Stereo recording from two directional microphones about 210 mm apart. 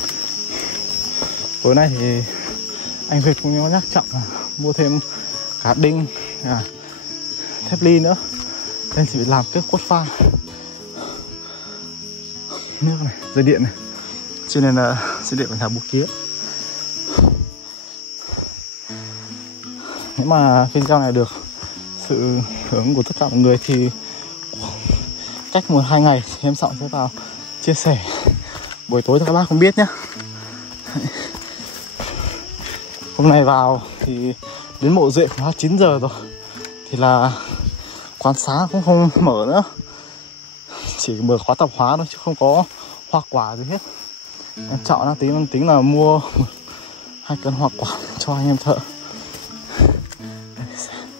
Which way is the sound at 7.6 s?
35° left (ahead or behind).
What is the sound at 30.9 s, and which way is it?
Music, 20° left (ahead or behind).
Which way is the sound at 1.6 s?
45° left (ahead or behind).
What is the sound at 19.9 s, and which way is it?
Speech, 30° left (ahead or behind).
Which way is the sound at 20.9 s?
20° left (ahead or behind).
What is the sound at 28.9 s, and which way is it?
Cricket, 30° left (ahead or behind).